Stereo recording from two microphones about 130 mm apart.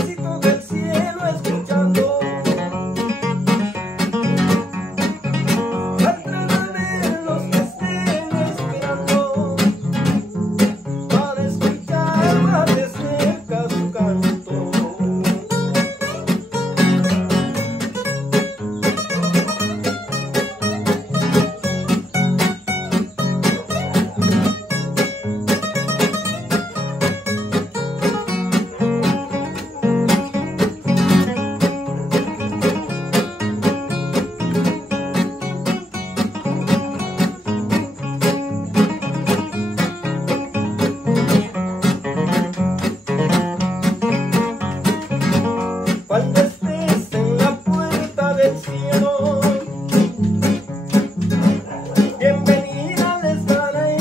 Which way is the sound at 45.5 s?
10° right (ahead or behind).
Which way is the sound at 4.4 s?
Centre (ahead or behind).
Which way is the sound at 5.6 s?
15° right (ahead or behind).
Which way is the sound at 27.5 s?
Centre (ahead or behind).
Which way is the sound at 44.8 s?
Centre (ahead or behind).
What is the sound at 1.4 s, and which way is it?
Music, centre (ahead or behind).